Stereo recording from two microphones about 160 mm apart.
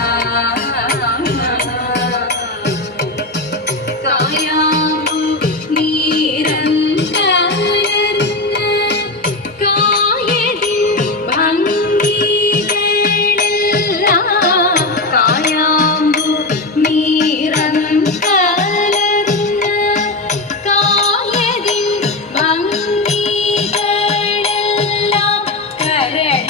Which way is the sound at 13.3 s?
65° left (ahead or behind).